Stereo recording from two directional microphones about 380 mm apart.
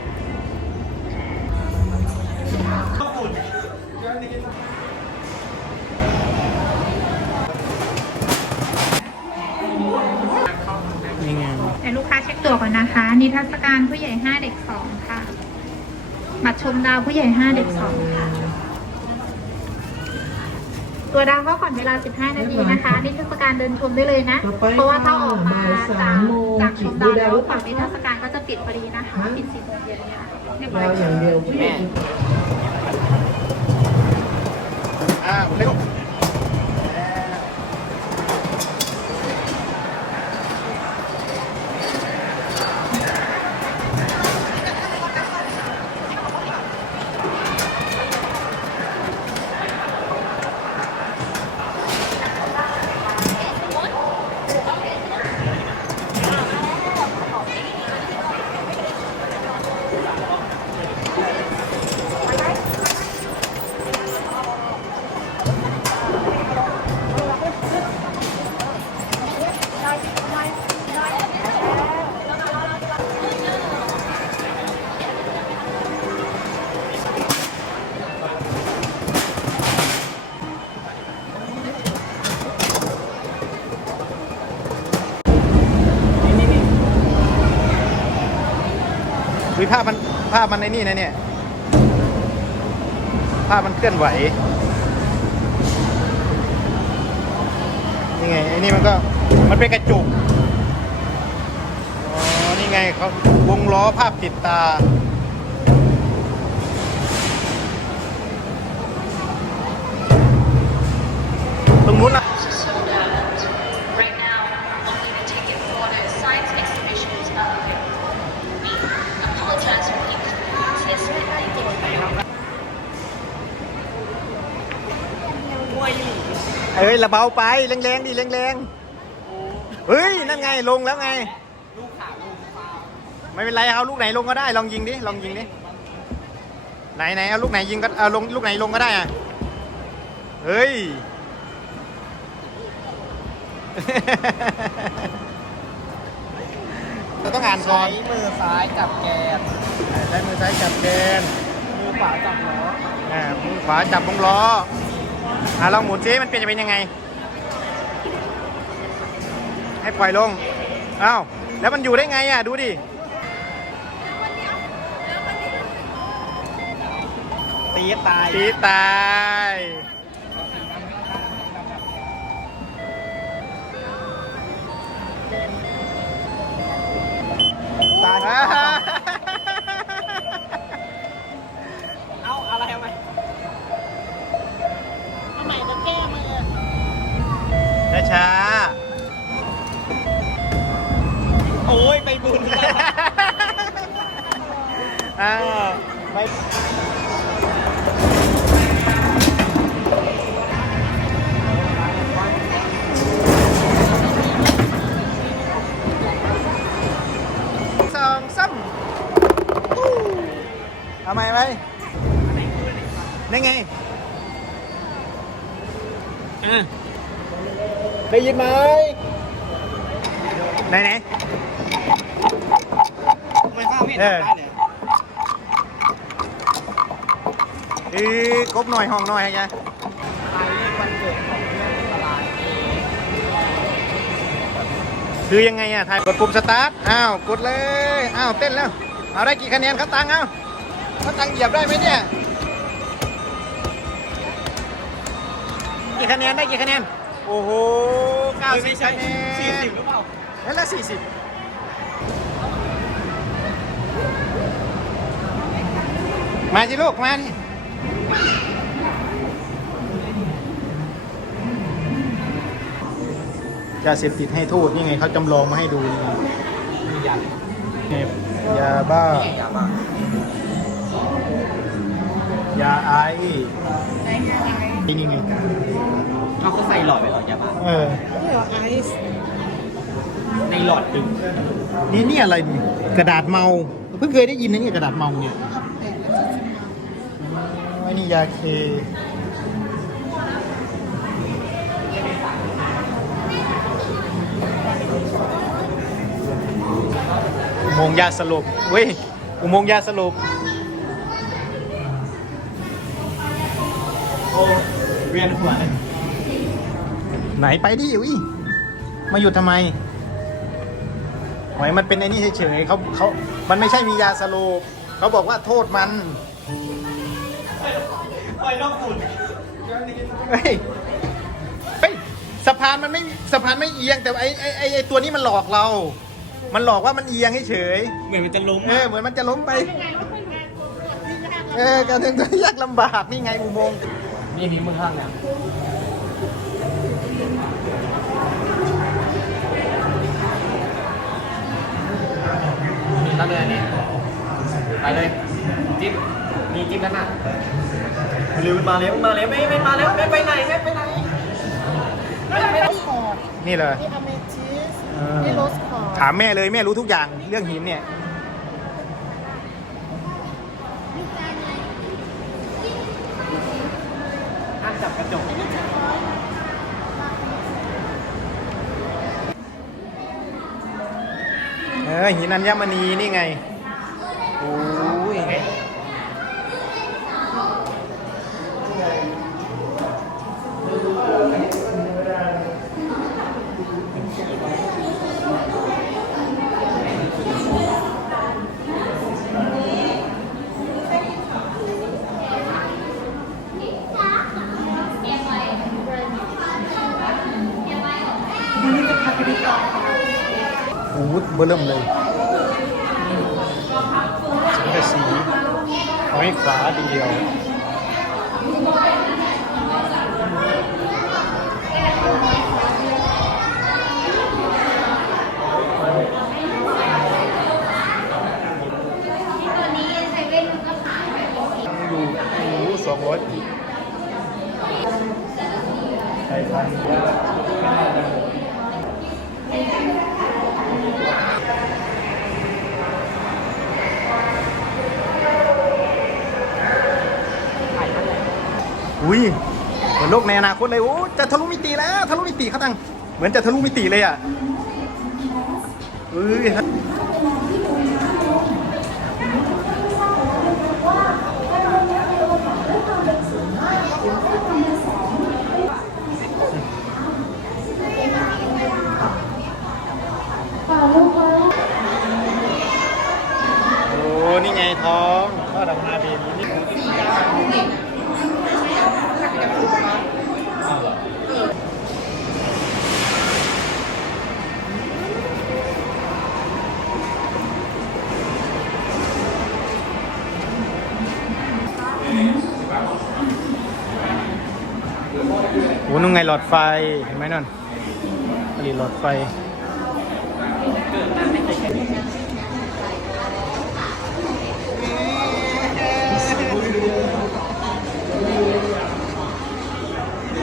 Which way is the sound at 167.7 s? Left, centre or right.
Left.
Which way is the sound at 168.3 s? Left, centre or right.
Centre.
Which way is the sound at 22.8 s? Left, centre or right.
Centre.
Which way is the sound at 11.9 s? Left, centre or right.
Centre.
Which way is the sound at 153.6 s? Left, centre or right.
Centre.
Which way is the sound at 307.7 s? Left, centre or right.
Centre.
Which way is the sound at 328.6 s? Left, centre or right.
Centre.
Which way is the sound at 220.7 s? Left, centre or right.
Centre.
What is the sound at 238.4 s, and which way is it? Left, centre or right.
Speech, centre.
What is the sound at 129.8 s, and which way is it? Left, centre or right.
A man's voice, centre.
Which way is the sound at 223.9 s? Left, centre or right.
Centre.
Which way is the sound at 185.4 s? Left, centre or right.
Centre.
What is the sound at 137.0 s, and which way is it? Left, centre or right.
A man's voice, centre.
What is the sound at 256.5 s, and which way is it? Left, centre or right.
Speech, centre.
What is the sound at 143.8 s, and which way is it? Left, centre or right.
Speech, centre.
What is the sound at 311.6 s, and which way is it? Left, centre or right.
Speech, centre.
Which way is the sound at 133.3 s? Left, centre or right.
Centre.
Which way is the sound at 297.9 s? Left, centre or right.
Centre.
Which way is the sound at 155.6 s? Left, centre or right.
Centre.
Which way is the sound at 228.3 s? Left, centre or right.
Centre.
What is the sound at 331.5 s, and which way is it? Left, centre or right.
Speech, centre.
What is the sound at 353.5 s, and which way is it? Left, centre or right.
Speech, centre.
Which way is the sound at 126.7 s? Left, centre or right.
Centre.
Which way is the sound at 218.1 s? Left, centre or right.
Centre.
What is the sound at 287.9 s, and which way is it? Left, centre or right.
Speech, centre.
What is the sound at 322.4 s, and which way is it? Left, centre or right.
A woman's voice, centre.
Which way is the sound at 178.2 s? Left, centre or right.
Centre.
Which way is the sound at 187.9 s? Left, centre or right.
Centre.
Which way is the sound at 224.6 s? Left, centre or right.
Centre.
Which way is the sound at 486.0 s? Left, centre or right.
Centre.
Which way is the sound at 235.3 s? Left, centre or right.
Centre.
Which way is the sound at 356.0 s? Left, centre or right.
Centre.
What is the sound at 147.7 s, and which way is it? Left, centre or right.
Speech, centre.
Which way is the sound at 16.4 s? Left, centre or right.
Centre.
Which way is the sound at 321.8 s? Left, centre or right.
Centre.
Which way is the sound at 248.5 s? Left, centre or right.
Centre.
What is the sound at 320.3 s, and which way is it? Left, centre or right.
A woman's voice, centre.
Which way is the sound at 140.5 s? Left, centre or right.
Centre.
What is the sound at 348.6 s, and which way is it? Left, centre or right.
Speech, centre.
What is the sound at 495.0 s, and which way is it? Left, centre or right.
Chatter, centre.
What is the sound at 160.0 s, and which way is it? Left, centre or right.
Speech, centre.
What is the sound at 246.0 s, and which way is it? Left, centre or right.
Speech, centre.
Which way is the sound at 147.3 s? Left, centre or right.
Centre.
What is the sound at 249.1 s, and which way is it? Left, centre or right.
Speech, centre.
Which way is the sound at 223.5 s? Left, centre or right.
Centre.